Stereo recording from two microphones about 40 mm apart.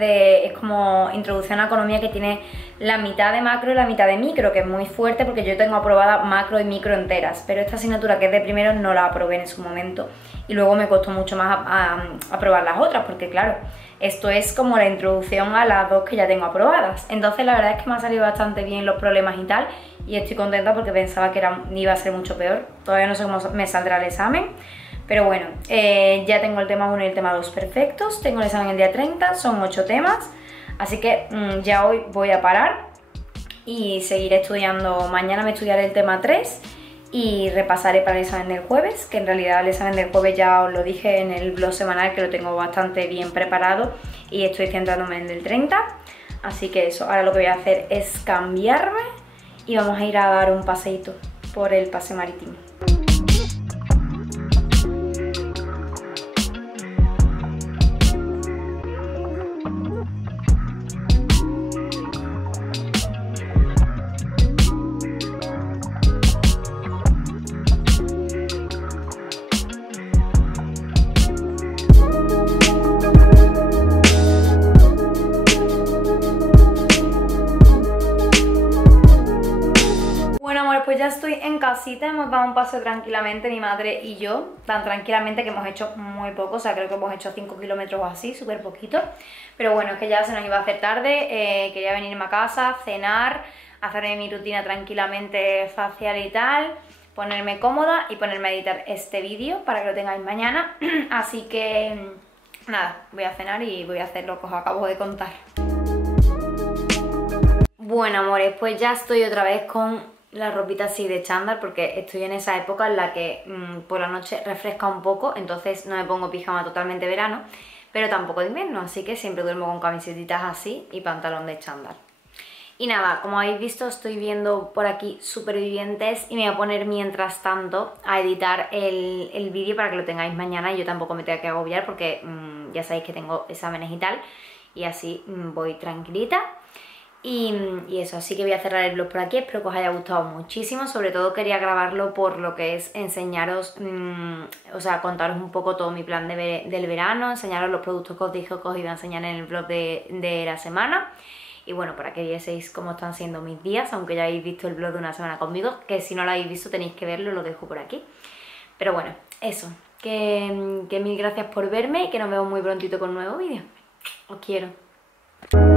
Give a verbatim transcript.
Es como introducción a economía que tiene la mitad de macro y la mitad de micro, que es muy fuerte porque yo tengo aprobada macro y micro enteras, pero esta asignatura que es de primero no la aprobé en su momento y luego me costó mucho más a, a, a aprobar las otras porque claro, esto es como la introducción a las dos que ya tengo aprobadas. Entonces la verdad es que me ha salido bastante bien los problemas y tal y estoy contenta porque pensaba que era, iba a ser mucho peor. Todavía no sé cómo me saldrá el examen. Pero bueno, eh, ya tengo el tema uno y el tema dos perfectos, tengo el examen el día treinta, son ocho temas, así que mmm, ya hoy voy a parar y seguiré estudiando. Mañana me estudiaré el tema tres y repasaré para el examen del jueves, que en realidad el examen del jueves ya os lo dije en el blog semanal que lo tengo bastante bien preparado y estoy centrándome en el del treinta, así que eso, ahora lo que voy a hacer es cambiarme y vamos a ir a dar un paseíto por el paseo marítimo. Pues ya estoy en casita, hemos dado un paseo tranquilamente mi madre y yo, tan tranquilamente que hemos hecho muy poco, o sea creo que hemos hecho cinco kilómetros o así, súper poquito, pero bueno, es que ya se nos iba a hacer tarde, eh, quería venirme a casa, cenar, hacerme mi rutina tranquilamente facial y tal, ponerme cómoda y ponerme a editar este vídeo para que lo tengáis mañana, así que nada, voy a cenar y voy a hacer lo que os acabo de contar. Bueno amores, pues ya estoy otra vez con la ropita así de chándal porque estoy en esa época en la que mmm, por la noche refresca un poco, entonces no me pongo pijama totalmente verano, pero tampoco de invierno, asetitas que siempre duermo con camisetitas así y pantalón de chándal. Y nada, como habéis visto estoy viendo por aquí Supervivientes y me voy a poner mientras tanto a editar el, el vídeo para que lo tengáis mañana y yo tampoco me tenga que agobiar porque mmm, ya sabéis que tengo exámenes y tal y así mmm, voy tranquilita. Y, y eso, así que voy a cerrar el vlog por aquí, espero que os haya gustado muchísimo, sobre todo quería grabarlo por lo que es enseñaros, mmm, o sea, contaros un poco todo mi plan de ver, del verano, enseñaros los productos que os dije que os iba a enseñar en el vlog de, de la semana y bueno, para que vieseis cómo están siendo mis días, aunque ya habéis visto el vlog de una semana conmigo, que si no lo habéis visto tenéis que verlo, lo dejo por aquí. Pero bueno, eso, que, que mil gracias por verme y que nos vemos muy prontito con un nuevo vídeo. Os quiero.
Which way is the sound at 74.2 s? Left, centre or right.
Centre.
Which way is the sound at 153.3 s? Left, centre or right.
Centre.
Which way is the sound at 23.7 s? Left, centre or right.
Centre.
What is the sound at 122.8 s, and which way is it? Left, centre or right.
A woman's voice, centre.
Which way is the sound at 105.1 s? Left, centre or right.
Centre.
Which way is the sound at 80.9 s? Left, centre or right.
Centre.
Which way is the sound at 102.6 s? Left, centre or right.
Centre.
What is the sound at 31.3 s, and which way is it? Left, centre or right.
A woman's voice, centre.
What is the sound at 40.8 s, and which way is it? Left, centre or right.
A woman's voice, centre.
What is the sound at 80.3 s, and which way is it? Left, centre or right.
Music, centre.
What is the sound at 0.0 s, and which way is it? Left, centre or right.
Speech, centre.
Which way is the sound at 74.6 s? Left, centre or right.
Centre.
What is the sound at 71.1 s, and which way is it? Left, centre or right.
Music, centre.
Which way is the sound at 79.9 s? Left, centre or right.
Centre.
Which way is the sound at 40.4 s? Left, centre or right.
Left.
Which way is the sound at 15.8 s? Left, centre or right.
Left.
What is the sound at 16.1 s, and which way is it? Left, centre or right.
Speech, centre.